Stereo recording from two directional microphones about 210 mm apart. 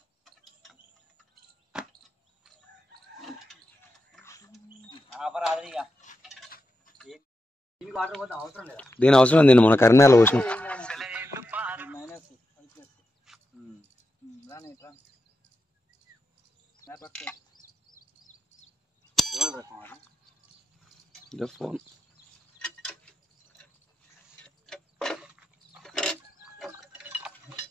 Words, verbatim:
దీని అవసరం దీన్ని మన కర్ణాల పోసిన ఫోన్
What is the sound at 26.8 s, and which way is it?
Drip, 5° right (ahead or behind).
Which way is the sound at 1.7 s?
Centre (ahead or behind).